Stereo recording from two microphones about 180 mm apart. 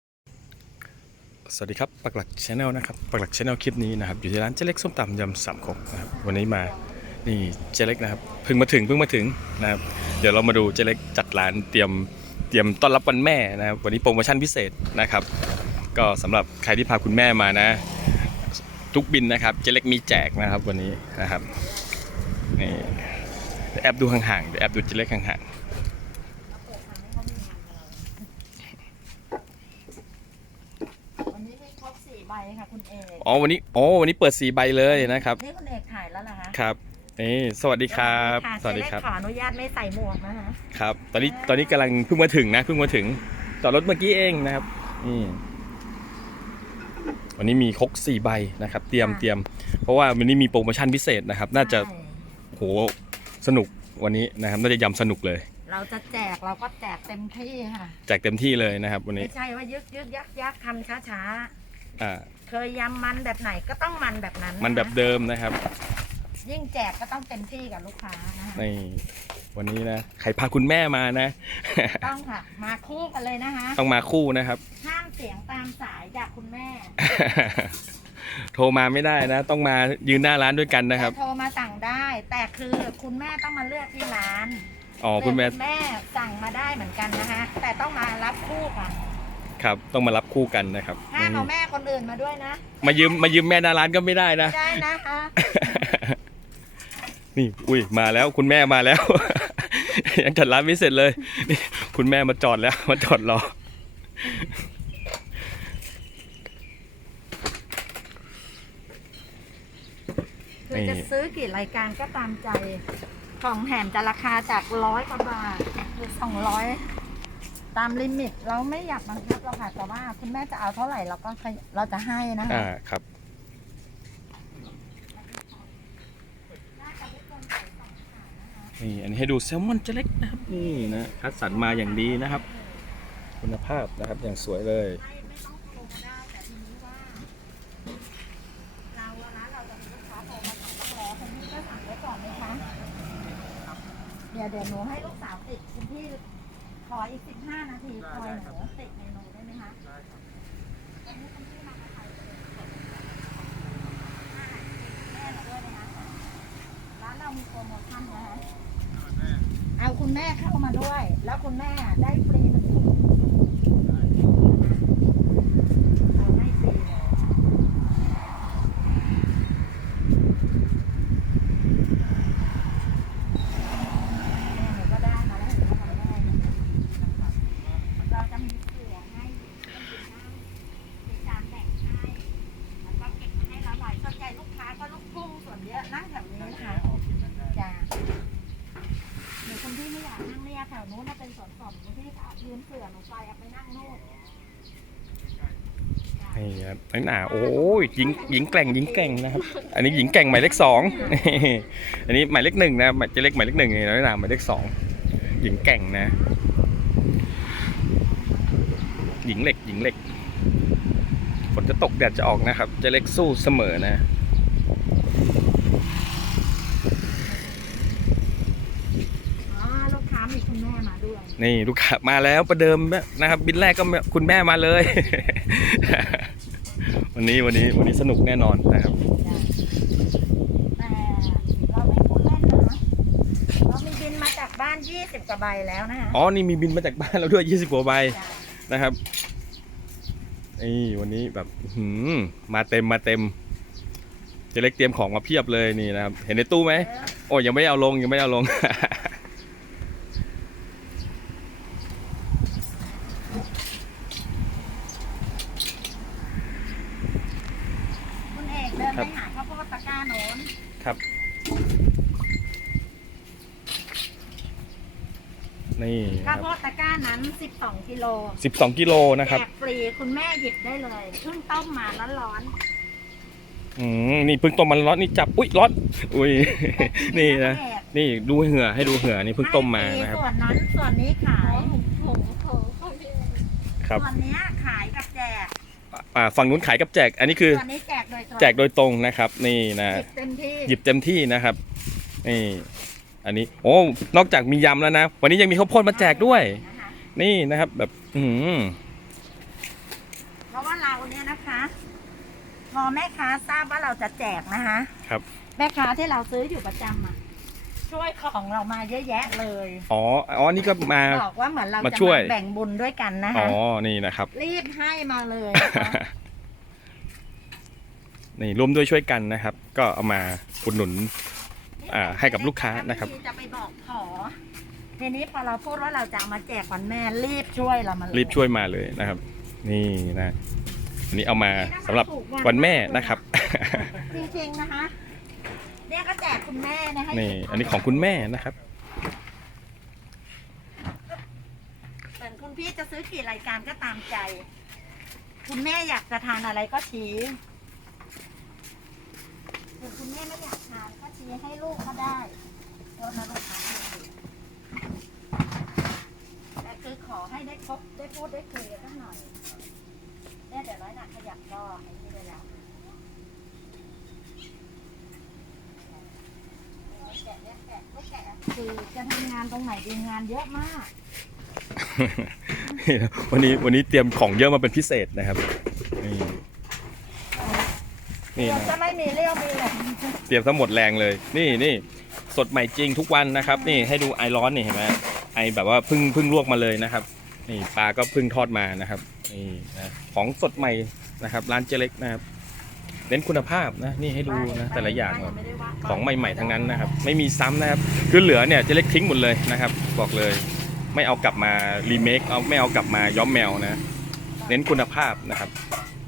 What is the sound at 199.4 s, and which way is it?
Speech, 5° right (ahead or behind).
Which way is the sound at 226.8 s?
Centre (ahead or behind).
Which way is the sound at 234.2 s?
5° left (ahead or behind).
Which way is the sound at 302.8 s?
Centre (ahead or behind).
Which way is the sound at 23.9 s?
15° right (ahead or behind).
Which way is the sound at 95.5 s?
10° left (ahead or behind).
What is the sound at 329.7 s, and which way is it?
Speech, 15° right (ahead or behind).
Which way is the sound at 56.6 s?
Centre (ahead or behind).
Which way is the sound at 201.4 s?
20° left (ahead or behind).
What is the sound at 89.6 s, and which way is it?
Speech, 5° right (ahead or behind).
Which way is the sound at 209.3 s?
5° right (ahead or behind).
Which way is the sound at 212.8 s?
15° left (ahead or behind).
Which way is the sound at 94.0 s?
10° left (ahead or behind).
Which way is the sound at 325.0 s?
15° right (ahead or behind).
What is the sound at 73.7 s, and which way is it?
Speech, 5° right (ahead or behind).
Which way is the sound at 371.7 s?
Centre (ahead or behind).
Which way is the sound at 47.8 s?
Centre (ahead or behind).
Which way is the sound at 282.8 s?
40° left (ahead or behind).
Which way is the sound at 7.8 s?
15° left (ahead or behind).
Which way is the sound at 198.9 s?
35° right (ahead or behind).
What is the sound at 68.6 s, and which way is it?
Speech, 25° right (ahead or behind).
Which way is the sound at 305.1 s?
Centre (ahead or behind).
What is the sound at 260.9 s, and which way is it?
Chime, 15° right (ahead or behind).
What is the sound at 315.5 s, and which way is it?
Speech, 5° right (ahead or behind).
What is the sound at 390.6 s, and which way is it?
Speech, 20° right (ahead or behind).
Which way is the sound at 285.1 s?
10° right (ahead or behind).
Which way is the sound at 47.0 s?
Centre (ahead or behind).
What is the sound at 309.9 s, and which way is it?
Speech, 15° right (ahead or behind).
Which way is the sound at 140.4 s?
40° right (ahead or behind).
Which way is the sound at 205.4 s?
20° left (ahead or behind).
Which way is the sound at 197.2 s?
10° left (ahead or behind).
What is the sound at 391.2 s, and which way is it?
Speech, 5° right (ahead or behind).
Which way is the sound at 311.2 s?
15° left (ahead or behind).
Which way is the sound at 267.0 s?
30° left (ahead or behind).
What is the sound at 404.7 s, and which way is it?
Speech, 5° right (ahead or behind).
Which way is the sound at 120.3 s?
10° right (ahead or behind).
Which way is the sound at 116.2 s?
Centre (ahead or behind).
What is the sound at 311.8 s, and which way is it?
Speech, centre (ahead or behind).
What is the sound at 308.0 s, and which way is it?
Speech, centre (ahead or behind).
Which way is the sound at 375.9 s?
35° left (ahead or behind).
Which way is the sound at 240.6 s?
25° right (ahead or behind).